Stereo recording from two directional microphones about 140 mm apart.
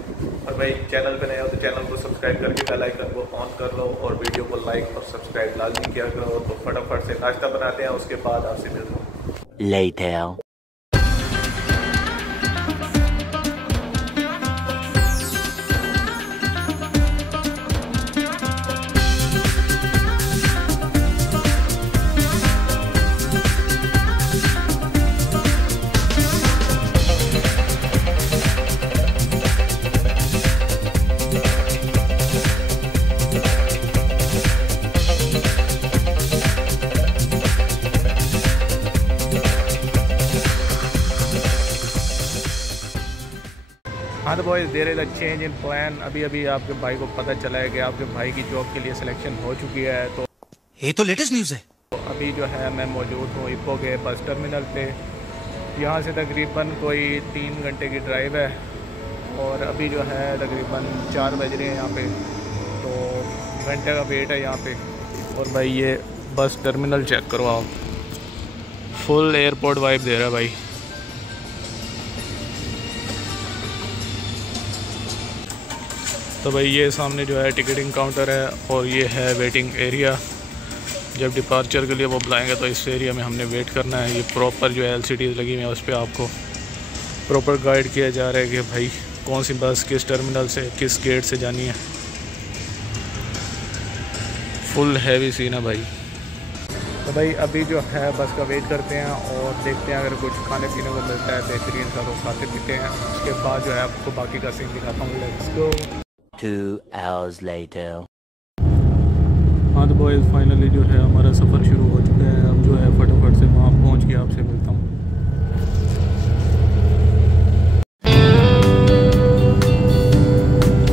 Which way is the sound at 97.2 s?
20° right (ahead or behind).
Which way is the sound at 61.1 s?
25° right (ahead or behind).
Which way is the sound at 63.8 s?
20° right (ahead or behind).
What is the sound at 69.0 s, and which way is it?
Speech, 5° left (ahead or behind).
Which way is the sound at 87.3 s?
5° left (ahead or behind).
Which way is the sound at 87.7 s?
5° right (ahead or behind).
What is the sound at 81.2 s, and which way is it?
Speech, 5° right (ahead or behind).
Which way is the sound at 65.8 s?
10° left (ahead or behind).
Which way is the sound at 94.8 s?
10° right (ahead or behind).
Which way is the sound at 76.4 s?
5° left (ahead or behind).